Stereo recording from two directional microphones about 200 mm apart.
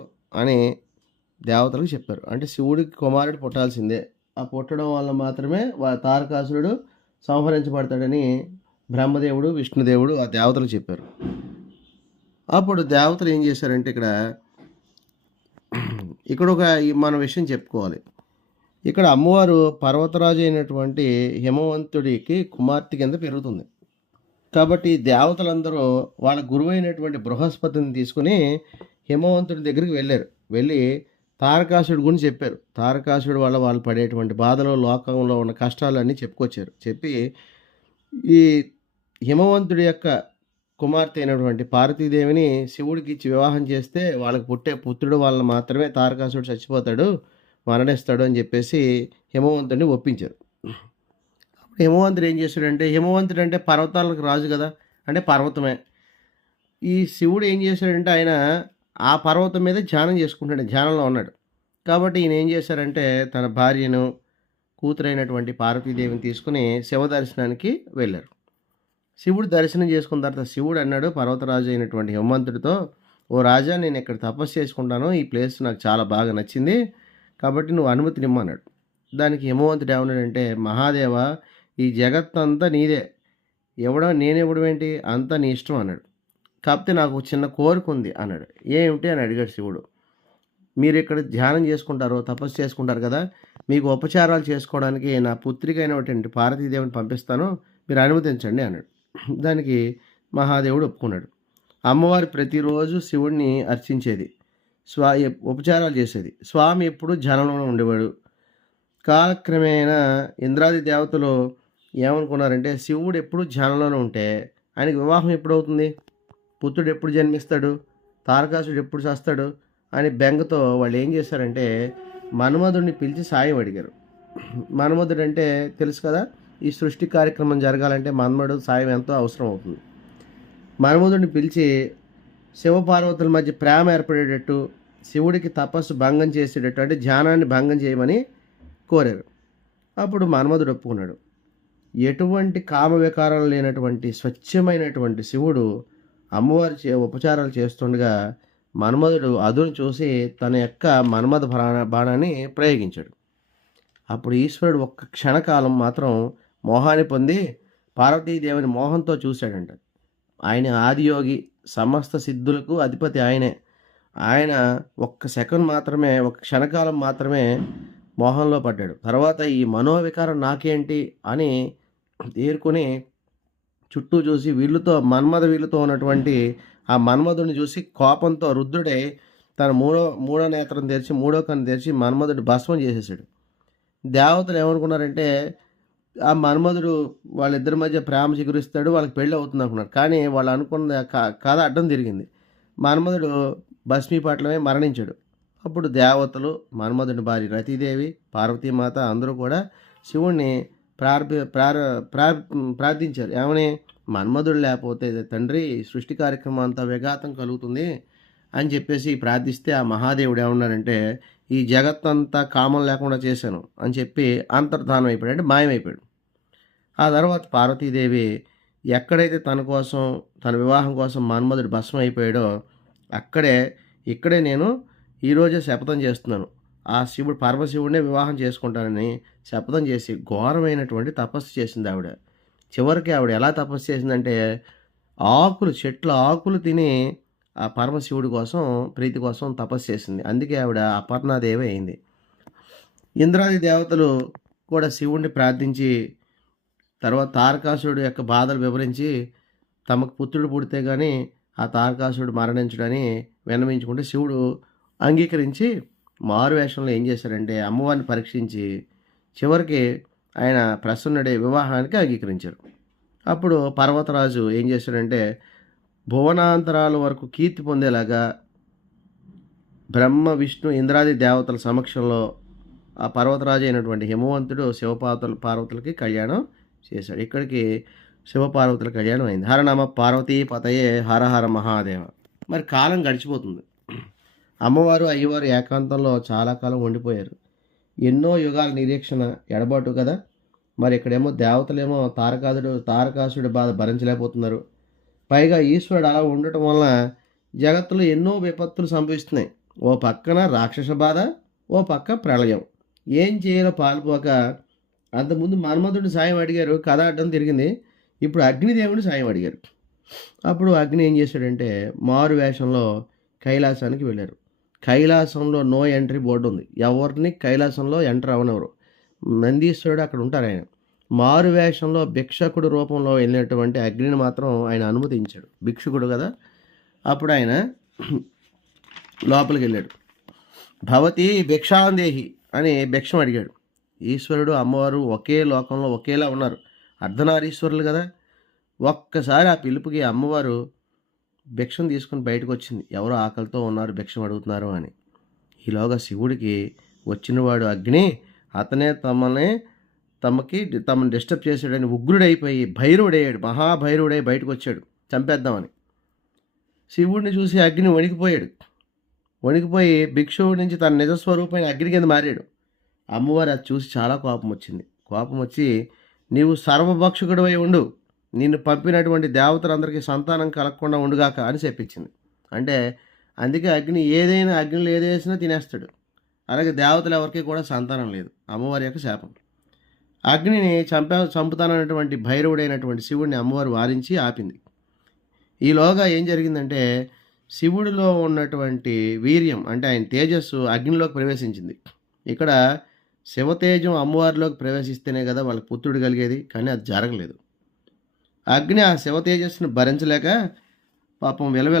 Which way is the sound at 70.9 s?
20° left (ahead or behind).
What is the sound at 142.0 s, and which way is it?
A man's voice, 40° left (ahead or behind).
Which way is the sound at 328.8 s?
25° left (ahead or behind).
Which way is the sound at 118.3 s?
40° left (ahead or behind).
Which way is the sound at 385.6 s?
25° left (ahead or behind).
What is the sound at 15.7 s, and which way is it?
Speech, 15° left (ahead or behind).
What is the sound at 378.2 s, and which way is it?
Speech, 30° left (ahead or behind).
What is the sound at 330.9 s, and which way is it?
Speech, 30° left (ahead or behind).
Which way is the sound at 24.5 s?
40° left (ahead or behind).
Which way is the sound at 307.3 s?
55° left (ahead or behind).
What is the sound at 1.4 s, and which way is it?
Speech, 45° left (ahead or behind).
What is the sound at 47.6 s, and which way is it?
Speech, 45° left (ahead or behind).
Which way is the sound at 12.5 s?
35° left (ahead or behind).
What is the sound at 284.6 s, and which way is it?
Speech, 40° left (ahead or behind).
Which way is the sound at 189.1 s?
30° left (ahead or behind).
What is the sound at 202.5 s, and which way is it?
Speech, 20° left (ahead or behind).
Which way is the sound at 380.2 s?
25° left (ahead or behind).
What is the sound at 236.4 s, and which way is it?
Speech, 35° left (ahead or behind).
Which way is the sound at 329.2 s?
30° left (ahead or behind).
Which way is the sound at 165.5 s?
30° left (ahead or behind).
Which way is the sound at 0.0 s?
45° left (ahead or behind).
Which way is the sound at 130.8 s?
45° left (ahead or behind).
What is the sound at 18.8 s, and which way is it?
Speech, 40° left (ahead or behind).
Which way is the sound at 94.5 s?
20° left (ahead or behind).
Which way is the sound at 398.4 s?
25° left (ahead or behind).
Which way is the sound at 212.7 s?
30° left (ahead or behind).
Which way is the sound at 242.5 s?
35° left (ahead or behind).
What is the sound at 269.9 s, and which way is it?
Speech, 20° left (ahead or behind).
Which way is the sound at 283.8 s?
25° left (ahead or behind).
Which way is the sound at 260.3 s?
25° left (ahead or behind).